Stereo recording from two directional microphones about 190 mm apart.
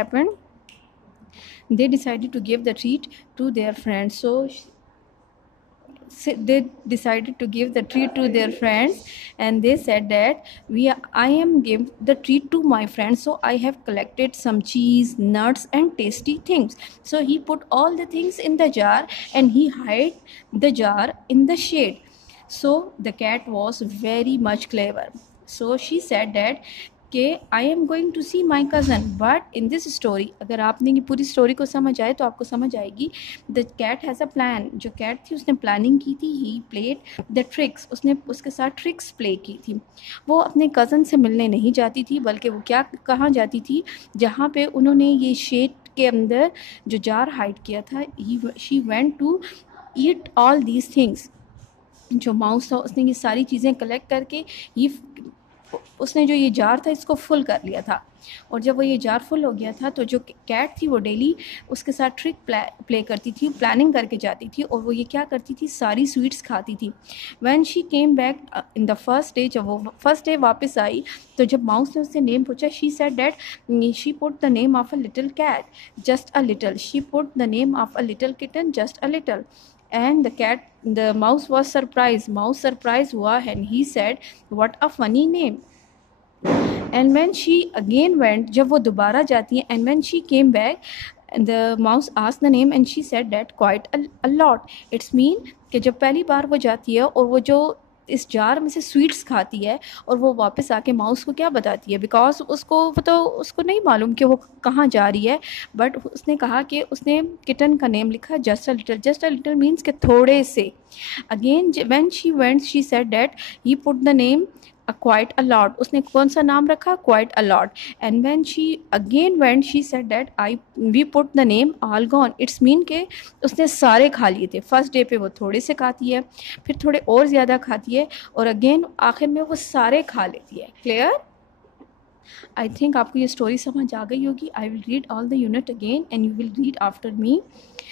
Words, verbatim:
happened? They decided to give the treat to their friends. So they decided to give the treat to their friends, and they said that we are, I am give the treat to my friends, so I have collected some cheese, nuts and tasty things. So he put all the things in the jar and he hid the jar in the shade. So the cat was very much clever. So she said that कि I am going to C my cousin, but in this story, अगर आपने ये पूरी story को समझ आए तो आपको समझ आएगी, the cat has a plan. जो कैट थी उसने प्लानिंग की थी, ही प्लेड द ट्रिक्स, उसने उसके साथ ट्रिक्स प्ले की थी. वो अपने कज़न से मिलने नहीं जाती थी, बल्कि वो क्या कहाँ जाती थी, जहाँ पे उन्होंने ये शेड के अंदर जो जार हाइड किया था, ही she went to eat all these things. जो माउस था उसने ये सारी चीज़ें कलेक्ट करके ये उसने जो ये जार था इसको फुल कर लिया था. और जब वो ये जार फुल हो गया था तो जो कैट थी वो डेली उसके साथ ट्रिक प्ले, प्ले करती थी, प्लानिंग करके जाती थी, और वो ये क्या करती थी, सारी स्वीट्स खाती थी. When she came back in the first day, जब वो फर्स्ट डे वापस आई तो जब माउस ने उससे नेम पूछा, she said that she put the name of a little cat just a little, she put the name of a little kitten just a little. And the cat, the mouse was surprised. Mouse surprised हुआ and he said, what a funny name. And when she again went, जब वो दोबारा जाती है, and when she came back, the mouse asked the name and she said that quite a, a lot. It's mean कि जब पहली बार वो जाती है और वो जो इस जार में से स्वीट्स खाती है और वो वापस आके माउस को क्या बताती है, बिकॉज उसको वो तो उसको नहीं मालूम कि वो कहाँ जा रही है, बट उसने कहा कि उसने किटन का नेम लिखा just a little. Just a little means के थोड़े से. Again when she went she said that he put the name quite a lot, उसने कौन सा नाम रखा, quite a lot. And when she again went she said that I we put the name all gone. It's mean के उसने सारे खा लिए थे. फर्स्ट डे पे वो थोड़े से खाती है, फिर थोड़े और ज़्यादा खाती है, और अगेन आखिर में वो सारे खा लेती है. क्लियर? आई थिंक आपको ये स्टोरी समझ आ गई होगी. I will read all the unit again and you will read after me.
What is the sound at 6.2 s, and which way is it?
Speech, 60° left (ahead or behind).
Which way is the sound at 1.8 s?
60° left (ahead or behind).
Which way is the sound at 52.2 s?
60° left (ahead or behind).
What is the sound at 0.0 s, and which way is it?
Speech, 65° left (ahead or behind).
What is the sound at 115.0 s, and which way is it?
A woman's voice, 60° left (ahead or behind).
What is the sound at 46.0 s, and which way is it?
Speech, 60° left (ahead or behind).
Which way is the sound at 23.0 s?
55° left (ahead or behind).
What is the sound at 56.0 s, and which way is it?
Speech, 60° left (ahead or behind).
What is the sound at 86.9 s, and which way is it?
Speech, 60° left (ahead or behind).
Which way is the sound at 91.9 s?
60° left (ahead or behind).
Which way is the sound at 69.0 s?
60° left (ahead or behind).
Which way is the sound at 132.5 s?
60° left (ahead or behind).